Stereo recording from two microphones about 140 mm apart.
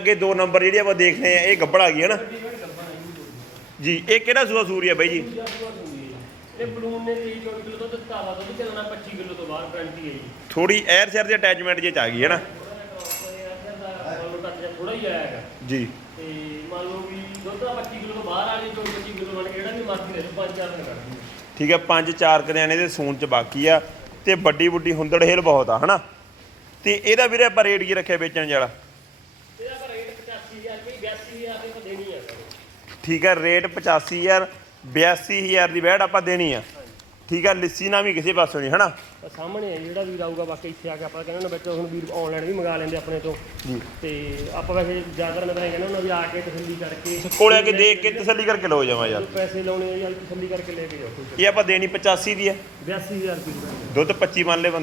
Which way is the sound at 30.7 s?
60° right (ahead or behind).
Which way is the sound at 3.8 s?
10° left (ahead or behind).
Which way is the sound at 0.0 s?
15° left (ahead or behind).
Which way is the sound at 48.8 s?
15° left (ahead or behind).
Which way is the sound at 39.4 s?
25° right (ahead or behind).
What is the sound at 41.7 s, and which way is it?
Speech, 45° right (ahead or behind).